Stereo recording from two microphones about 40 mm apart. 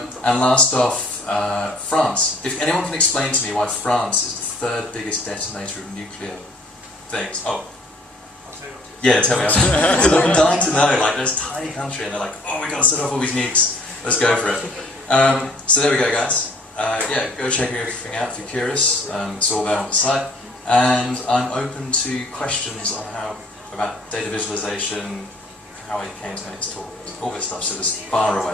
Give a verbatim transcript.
And last off, uh, France. If anyone can explain to me why France is the third biggest detonator of nuclear things. Oh. I'll tell you what. Yeah, tell me. Because I'm dying to know, like, there's a tiny country and they're like, oh, we've got to set off all these nukes. Let's go for it. Um, so there we go, guys. Uh, yeah, go check everything out if you're curious. Um, it's all there on the site. And I'm open to questions on how, about data visualization, how I came to make this talk, all this stuff, so just fire away.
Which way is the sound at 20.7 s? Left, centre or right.
Left.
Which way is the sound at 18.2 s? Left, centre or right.
Centre.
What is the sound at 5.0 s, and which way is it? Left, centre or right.
Speech, left.